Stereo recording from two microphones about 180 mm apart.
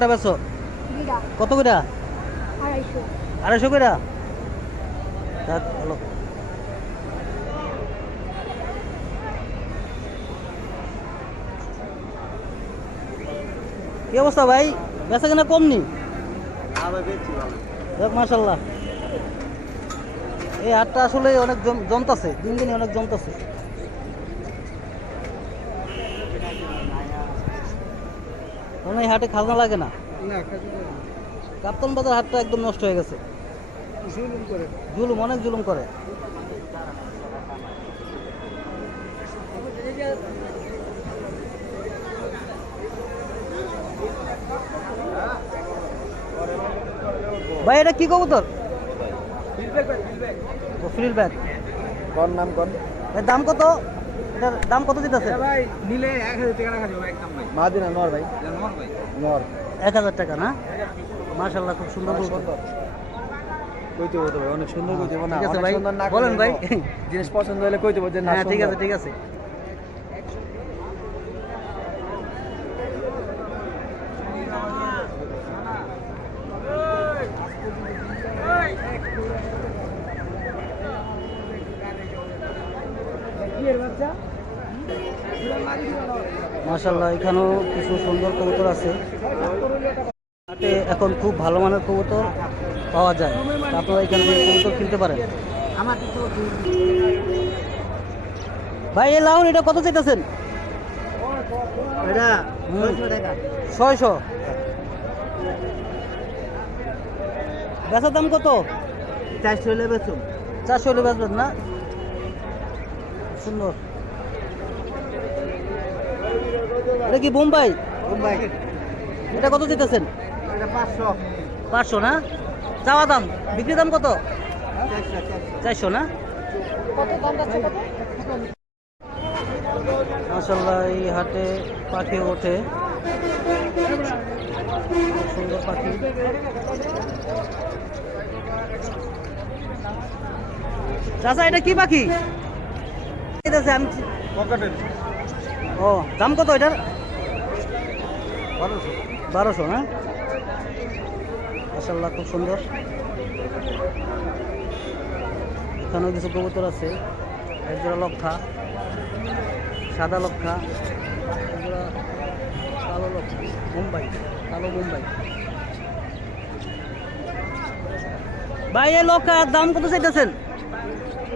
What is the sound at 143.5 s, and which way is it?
Speech, 15° left (ahead or behind).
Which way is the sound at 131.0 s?
10° left (ahead or behind).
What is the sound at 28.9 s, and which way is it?
Speech, 35° left (ahead or behind).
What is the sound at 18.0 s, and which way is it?
Speech, 40° left (ahead or behind).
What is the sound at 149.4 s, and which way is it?
Speech, 15° left (ahead or behind).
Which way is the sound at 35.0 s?
35° left (ahead or behind).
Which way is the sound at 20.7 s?
35° left (ahead or behind).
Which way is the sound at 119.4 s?
25° left (ahead or behind).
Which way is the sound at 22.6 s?
40° left (ahead or behind).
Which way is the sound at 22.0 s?
15° left (ahead or behind).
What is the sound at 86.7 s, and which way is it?
Speech, 10° left (ahead or behind).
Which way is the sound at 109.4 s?
5° left (ahead or behind).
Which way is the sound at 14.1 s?
15° left (ahead or behind).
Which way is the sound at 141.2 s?
10° left (ahead or behind).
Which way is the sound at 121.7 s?
5° left (ahead or behind).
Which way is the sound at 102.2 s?
20° left (ahead or behind).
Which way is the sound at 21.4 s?
5° right (ahead or behind).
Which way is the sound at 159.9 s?
10° left (ahead or behind).